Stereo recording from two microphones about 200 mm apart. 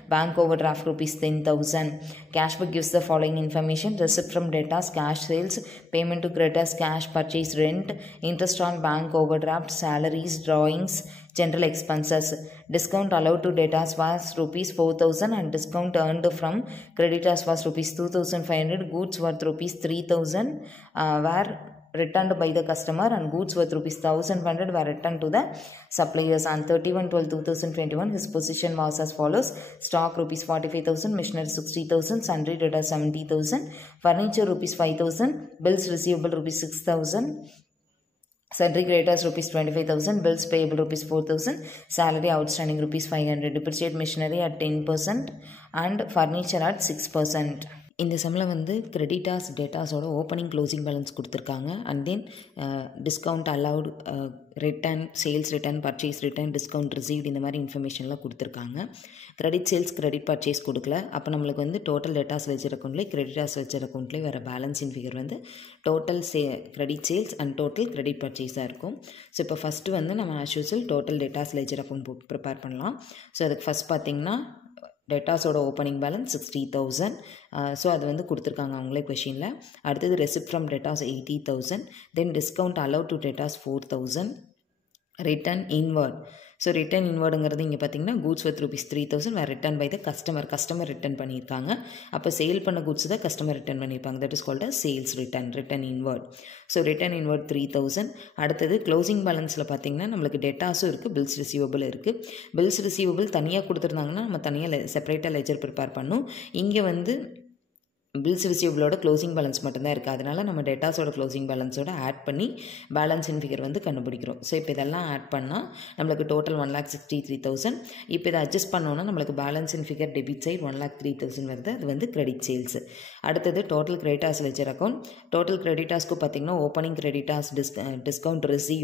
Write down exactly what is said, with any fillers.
Bank overdraft rupees ten thousand. Cash book gives the following information: receipt from debtors, cash sales, payment to creditors, cash purchase, rent, interest on bank overdraft, salaries, drawings, general expenses. Discount allowed to debtors was rupees four thousand and discount earned from creditors was rupees two thousand five hundred. Goods worth rupees three thousand uh, were returned by the customer and goods worth rupees one thousand one hundred were returned to the suppliers. On thirty-one twelve two thousand twenty-one, his position was as follows: stock rupees forty-five thousand, machinery sixty thousand, sundry debtors seventy thousand, furniture rupees five thousand, bills receivable rupees six thousand, sundry creditors rupees twenty-five thousand, bills payable rupees four thousand, salary outstanding rupees five hundred. Depreciate machinery at ten percent and furniture at six percent. இந்த சம்மில் வந்து creditors டேட்டாஸோட opening closing balance கொடுத்துருக்காங்க. And then discount allowed, return, sales return, purchase return, discount received, இந்த மாதிரி இன்ஃபர்மேஷன்லாம் கொடுத்துருக்காங்க. Credit sales, credit purchase கொடுக்கல. அப்போ நம்மளுக்கு வந்து total datas ledger அக்கௌண்ட்லேயே creditors ledger அக்கௌண்ட்லேயே வர பேலன்ஸின் ஃபிகர் வந்து total say credit sales and total credit பர்ச்சேஸாக இருக்கும். ஸோ இப்போ ஃபஸ்ட்டு வந்து நம்ம as usual total datas ledger account prepare பண்ணலாம். ஸோ அதுக்கு ஃபஸ்ட் பார்த்திங்கன்னா டேட்டாஸோட opening balance sixty thousand. So அது வந்து கொடுத்துருக்காங்க அவங்களே கொஷினில். அடுத்தது receipt from datas eighty thousand. Then discount allowed to datas four thousand. Return inward. So return இன்வர்டுங்கிறது இங்கே பார்த்தீங்கன்னா goods with rupees three thousand வேறு return by the customer. Customer return பண்ணியிருக்காங்க. அப்போ சேல் பண்ண கூட்ஸ் தான் கஸ்டமர் ரிட்டர்ன் பண்ணியிருப்பாங்க. That is called sales return, return inward. So return inward three thousand. அடுத்தது closing பேலன்ஸில் பார்த்தீங்கன்னா நம்மளுக்கு டேட்டாஸும் இருக்குது, பில்ஸ் ரிசீவபிள் இருக்குது. பில்ஸ் ரிசீவபிள் தனியாக கொடுத்துருந்தாங்கன்னா நம்ம தனியாக செப்பரேட்டாக லெஜர் ப்ரிப்பேர் பண்ணணும். இங்கே வந்து பில்ஸ் ரிசீவபிளோட க்ளோசிங் பேலன்ஸ் மட்டும்தான் இருக்குது. அதனால் நம்ம டேட்டாஸோட க்ளோசிங் பேலன்ஸோட ஆட் பண்ணி பேலன்ஸின் ஃபிகர் வந்து கண்டுபிடிக்கிறோம். ஸோ இப்போ இதெல்லாம் ஆட் பண்ணால் நம்மளுக்கு total one lakh sixty three thousand. இப்போ இதை அட்ஜஸ்ட் பண்ணோன்னா நம்மளுக்கு பேலன்ஸின் figure debit side one lakh three thousand வருது. அது வந்து கிரெடிட் சேல்ஸ். அடுத்தது total creditors ledger account. Total கிரெடிட்டாஸ்க்கு பார்த்திங்கன்னா ஓப்பனிங் கிரெடிட்டாஸ், டிஸ் டிஸ்கவுண்ட் ரிசீவ்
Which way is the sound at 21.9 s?
10° left (ahead or behind).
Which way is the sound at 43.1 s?
10° left (ahead or behind).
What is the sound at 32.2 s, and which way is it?
A woman's voice, 15° left (ahead or behind).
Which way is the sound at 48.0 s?
35° left (ahead or behind).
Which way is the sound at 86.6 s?
35° left (ahead or behind).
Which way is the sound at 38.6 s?
10° left (ahead or behind).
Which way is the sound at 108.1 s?
30° left (ahead or behind).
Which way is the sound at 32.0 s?
15° right (ahead or behind).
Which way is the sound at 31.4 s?
15° right (ahead or behind).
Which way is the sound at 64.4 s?
30° left (ahead or behind).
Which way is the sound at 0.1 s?
5° left (ahead or behind).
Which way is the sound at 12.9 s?
5° left (ahead or behind).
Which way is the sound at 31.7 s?
10° left (ahead or behind).